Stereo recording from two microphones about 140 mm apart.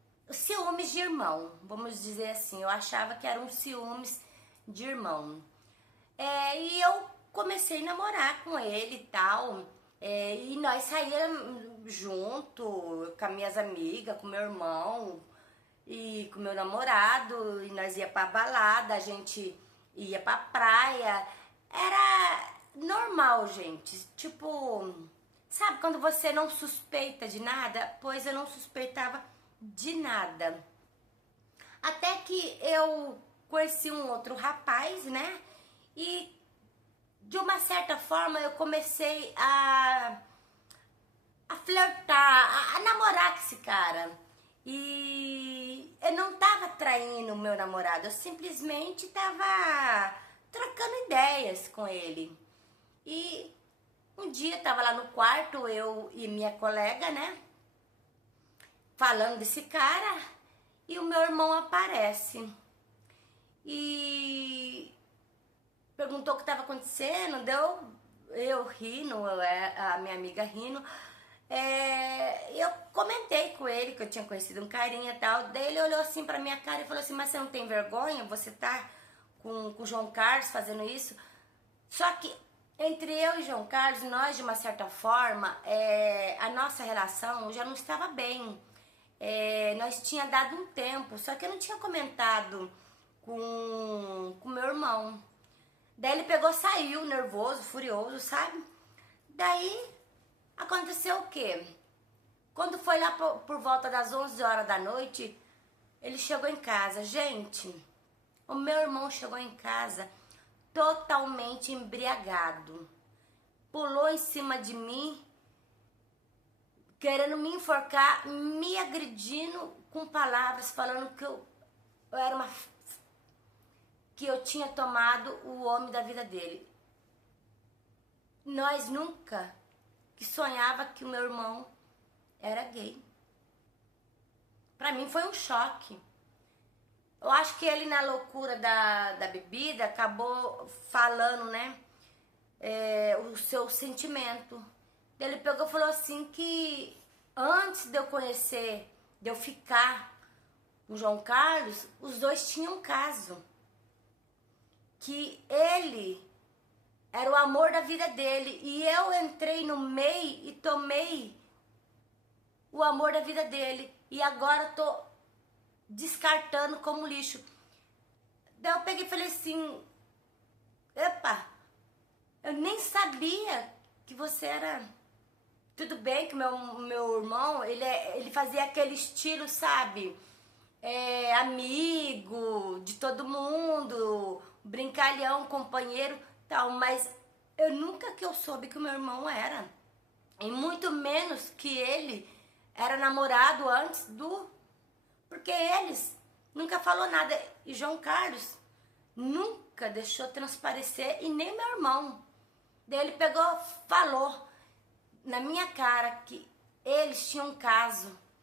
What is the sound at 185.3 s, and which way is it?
A woman's voice, 10° right (ahead or behind).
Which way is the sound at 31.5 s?
15° right (ahead or behind).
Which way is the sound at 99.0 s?
15° right (ahead or behind).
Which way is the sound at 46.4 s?
15° right (ahead or behind).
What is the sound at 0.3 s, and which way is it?
A woman's voice, 15° right (ahead or behind).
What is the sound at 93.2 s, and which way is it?
A woman's voice, 10° right (ahead or behind).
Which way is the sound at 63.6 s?
15° right (ahead or behind).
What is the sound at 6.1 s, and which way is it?
A woman's voice, 10° right (ahead or behind).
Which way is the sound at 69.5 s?
10° right (ahead or behind).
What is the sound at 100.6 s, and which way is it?
A woman's voice, 15° right (ahead or behind).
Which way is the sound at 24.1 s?
15° right (ahead or behind).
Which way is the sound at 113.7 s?
15° right (ahead or behind).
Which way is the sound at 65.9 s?
15° right (ahead or behind).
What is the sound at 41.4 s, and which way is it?
A woman's voice, 15° right (ahead or behind).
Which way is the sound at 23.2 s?
15° right (ahead or behind).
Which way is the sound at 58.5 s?
15° right (ahead or behind).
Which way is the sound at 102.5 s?
15° right (ahead or behind).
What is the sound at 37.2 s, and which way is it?
A woman's voice, 15° right (ahead or behind).